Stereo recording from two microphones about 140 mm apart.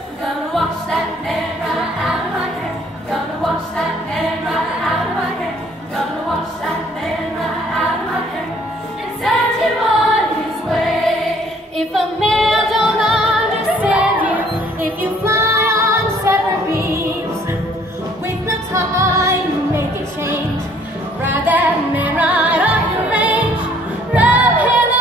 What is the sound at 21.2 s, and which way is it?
Music, 15° right (ahead or behind).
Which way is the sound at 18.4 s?
20° right (ahead or behind).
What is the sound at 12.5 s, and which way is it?
Music, centre (ahead or behind).